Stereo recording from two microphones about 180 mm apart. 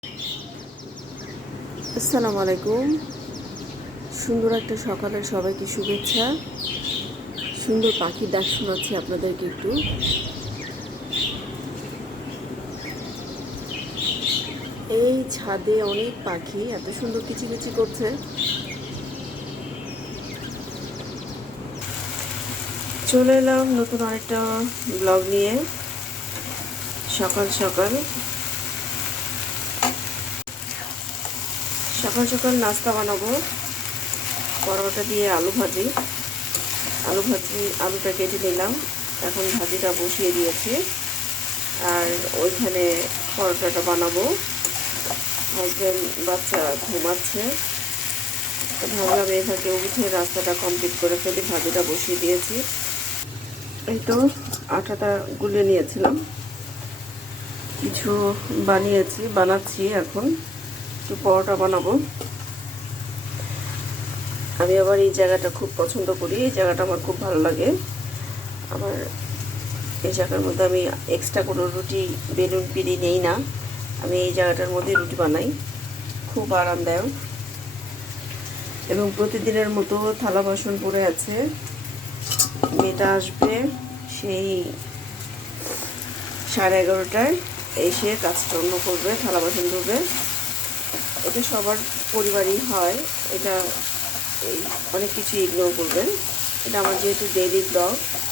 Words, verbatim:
আসসালামু আলাইকুম। সুন্দর একটা সকালের সবাইকে শুভেচ্ছা। সুন্দর পাখির ডাক শোনাচ্ছি আপনাদেরকে একটু। এই ছাদে অনেক পাখি এত সুন্দর কিচিমিচি করছে। চলে এলাম নতুন আরেকটা ব্লগ নিয়ে সকাল সকাল সকাল সকাল নাস্তা বানাবো। পরোটা দিয়ে আলু ভাজি আলু ভাজি আলুটা কেটে নিলাম, এখন ভাজিটা বসিয়ে দিয়েছি আর ওইখানে পরোটাটা বানাবো। হাজব্যান্ড বাচ্চা ঘুমাচ্ছে, ভাবলাম এভাবে উঠে রাস্তাটা কমপ্লিট করে ফেলি। ভাজিটা বসিয়ে দিয়েছি। এই তো আটাটা গুলে নিয়েছিলাম, কিছু বানিয়েছি বানাচ্ছি এখন একটু পরোটা বানাবো। আমি আবার এই জায়গাটা খুব পছন্দ করি, এই জায়গাটা আমার খুব ভালো লাগে। আমার এই জায়গার মধ্যে আমি এক্সট্রা কোনো রুটি বেলুন পিড়ি নেই না, আমি এই জায়গাটার মধ্যে রুটি বানাই, খুব আরামদায়ক। এবং প্রতিদিনের মতো থালা বাসন পড়ে আছে, মেয়েটা আসবে সেই সাড়ে এগারোটায়, এসে কাজটা অন্য করবে, থালা বাসন ধরবে। এটা সবার পরিবারই হয়, এটা এই অনেক কিছু ইগনোর করবেন। এটা আমার যেহেতু ডেইলি ব্লগ,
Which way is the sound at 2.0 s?
15° right (ahead or behind).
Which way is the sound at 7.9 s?
30° right (ahead or behind).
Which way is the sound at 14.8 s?
20° right (ahead or behind).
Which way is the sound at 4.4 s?
20° right (ahead or behind).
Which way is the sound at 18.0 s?
20° right (ahead or behind).